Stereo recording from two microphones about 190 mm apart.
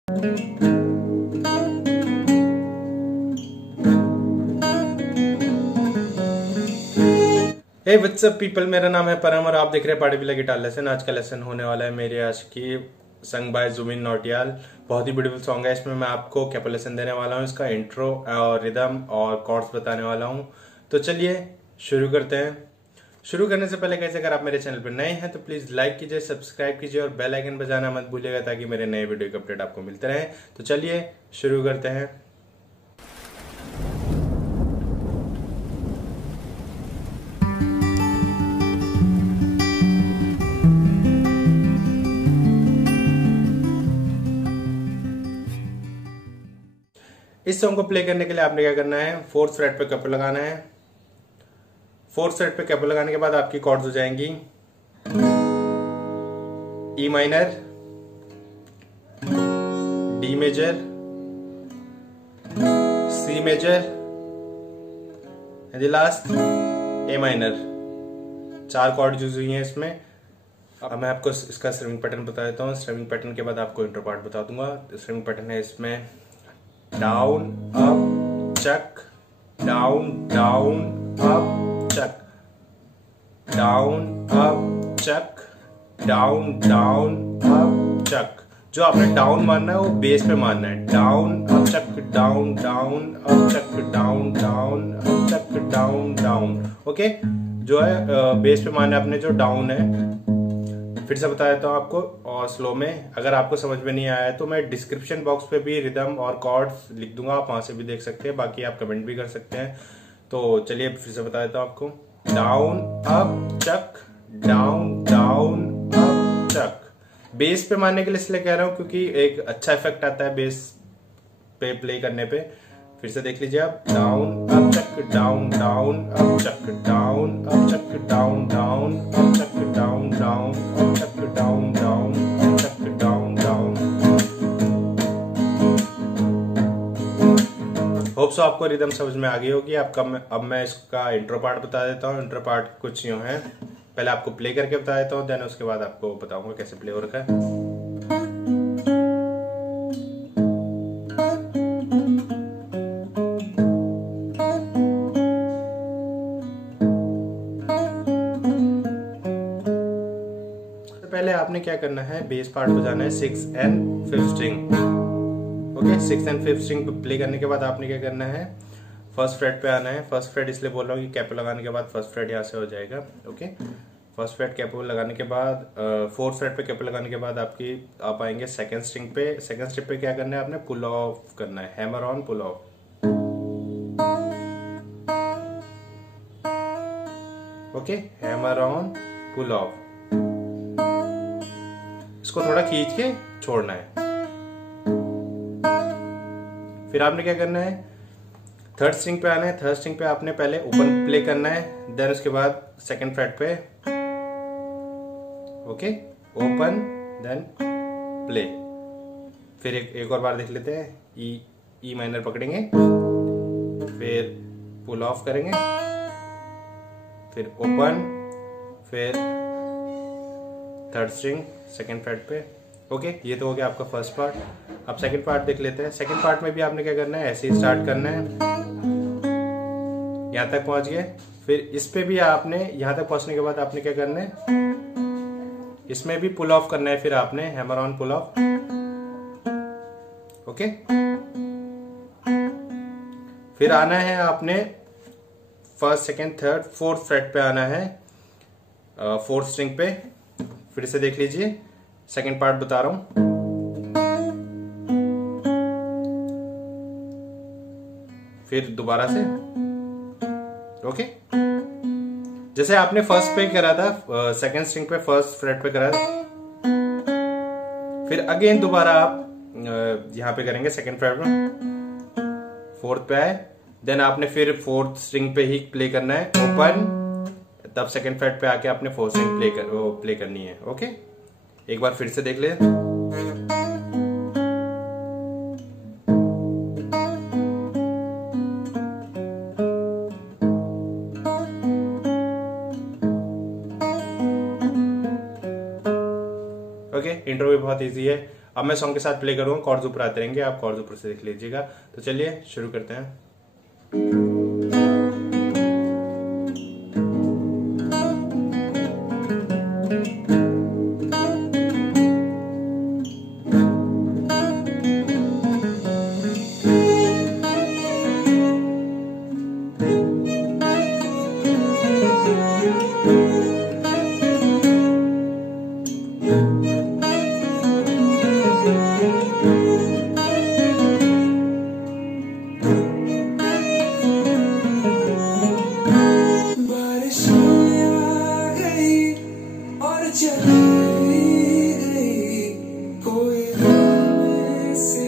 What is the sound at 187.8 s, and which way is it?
Speech, 10° left (ahead or behind).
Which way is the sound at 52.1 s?
Centre (ahead or behind).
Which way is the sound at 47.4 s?
5° left (ahead or behind).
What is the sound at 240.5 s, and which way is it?
Guitar, 5° left (ahead or behind).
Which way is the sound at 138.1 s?
5° left (ahead or behind).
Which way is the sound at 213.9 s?
5° left (ahead or behind).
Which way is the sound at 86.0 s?
5° left (ahead or behind).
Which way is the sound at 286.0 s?
15° right (ahead or behind).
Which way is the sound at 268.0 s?
5° left (ahead or behind).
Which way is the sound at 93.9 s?
5° left (ahead or behind).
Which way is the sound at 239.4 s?
10° right (ahead or behind).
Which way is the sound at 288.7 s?
15° right (ahead or behind).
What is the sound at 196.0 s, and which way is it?
Music, 10° right (ahead or behind).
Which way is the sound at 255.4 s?
5° right (ahead or behind).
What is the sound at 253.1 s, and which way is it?
Music, 15° right (ahead or behind).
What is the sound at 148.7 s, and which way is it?
Music, 10° right (ahead or behind).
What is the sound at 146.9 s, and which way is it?
Speech, 10° left (ahead or behind).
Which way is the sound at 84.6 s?
15° right (ahead or behind).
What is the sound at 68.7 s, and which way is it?
A man's voice, 5° left (ahead or behind).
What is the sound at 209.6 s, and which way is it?
A man's voice, 5° left (ahead or behind).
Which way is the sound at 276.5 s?
10° left (ahead or behind).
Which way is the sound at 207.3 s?
10° left (ahead or behind).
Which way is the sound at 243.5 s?
5° left (ahead or behind).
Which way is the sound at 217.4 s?
5° left (ahead or behind).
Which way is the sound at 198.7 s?
5° left (ahead or behind).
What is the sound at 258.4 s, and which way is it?
Speech, 5° left (ahead or behind).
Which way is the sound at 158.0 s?
10° right (ahead or behind).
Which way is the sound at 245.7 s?
5° left (ahead or behind).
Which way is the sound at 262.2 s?
5° left (ahead or behind).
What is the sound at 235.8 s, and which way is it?
Speech, 5° left (ahead or behind).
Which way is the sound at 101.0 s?
5° left (ahead or behind).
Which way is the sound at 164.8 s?
10° right (ahead or behind).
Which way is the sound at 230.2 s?
5° left (ahead or behind).